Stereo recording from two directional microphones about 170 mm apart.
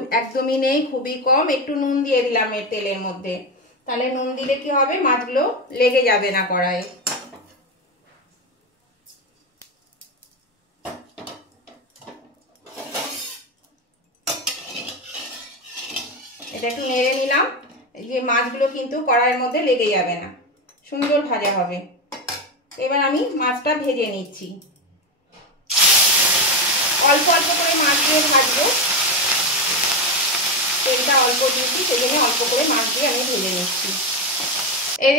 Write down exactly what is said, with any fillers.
একদমই নেই, খুবই কম। একটু নুন দিয়ে দিলাম এর তেলের মধ্যে, তাহলে নুন দিলে কি হবে, মাছগুলো লেগে যাবে না কড়াইয়ে। এটা একটু নেড়ে নিলাম, যে মাছগুলো কিন্তু কড়াইয়ের মধ্যে লেগে যাবে না, সুন্দর ভাজা হবে। এবার আমি মাছটা ভেজে নিচ্ছি, অল্প অল্প করে মাছ দিয়ে ভাজবো। তেলটা অল্প দিয়েছি, সেজন্য অল্প করে মাছ দিয়ে আমি ভেজে নিচ্ছি।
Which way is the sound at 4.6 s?
50° left (ahead or behind).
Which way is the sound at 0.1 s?
55° left (ahead or behind).